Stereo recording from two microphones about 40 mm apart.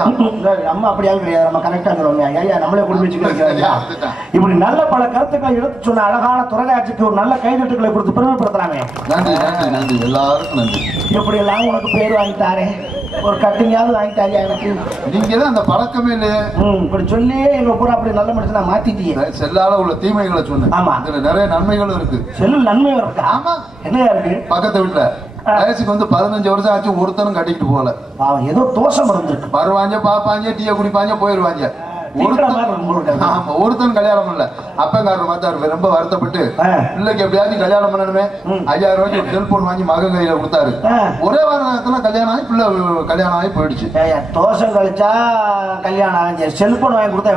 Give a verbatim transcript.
நம்ம அப்படியாவது கிடையாது, நம்ம கரெக்டா சொல்லுவோம். ஐயா நம்மளே குடும்பம் வச்சுக்கிறோம். இப்படி நல்ல பல கருத்துக்களை எடுத்து சொன்ன அழகான தொலைக்காட்சிக்கு ஒரு நல்ல கைதட்டுகளை கொடுத்து பெருமைப்படுத்தலாமே. நன்றி நன்றி நன்றி எல்லாருக்கும் நன்றி. எப்படி எல்லாம் உனக்கு பேர் வாங்கிட்டாரே, ஒரு கட்டிங்காவது வாங்கிட்டாரியா எனக்கு? நீங்க தான் அந்த பழக்கமே இல்லை. இப்படி சொல்லி எங்க பூரா அப்படி நல்ல மனுஷனா மாத்திட்டீங்க. செல்லால உள்ள தீமைகளை சொன்னேன். ஆமா, அதுல நிறைய நன்மைகளும் இருக்கு. செல்லு நன்மை இருக்கு. ஆமா, என்னையா இருக்கு? பக்கத்து வீட்டுல வயசுக்கு வந்து பதினஞ்சு வருஷம் ஆச்சு, ஒருத்தனும் கட்டிக்கிட்டு போகல. ஏதோ தோஷம் இருந்திருக்கு. வருவாங்க, பாப்பாங்க, டீயை குடிப்பாங்க, போயிருவாங்க. ஒருத்தன் கல்யாணம் பண்ணல. அப்பங்காரர் பார்த்தாரு, ரொம்ப வருத்தப்பட்டு பிள்ளைக்கு எப்படியாவது கல்யாணம் பண்ணணுமே, ஐயாயிரம் ரூபாய்க்கு செல்போன் வாங்கி மகன் கையில கொடுத்தாரு. ஒரே வாரத்துல கல்யாணம் ஆகி பிள்ளை கல்யாணம் ஆகி போயிடுச்சு. தோஷம் கழிச்சா கல்யாணம் ஆகி செல்போன் வாங்கி கொடுத்தா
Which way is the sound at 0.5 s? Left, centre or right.
Centre.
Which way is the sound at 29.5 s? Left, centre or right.
Centre.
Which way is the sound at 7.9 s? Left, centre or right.
Right.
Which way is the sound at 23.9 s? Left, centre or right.
Right.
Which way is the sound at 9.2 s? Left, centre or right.
Centre.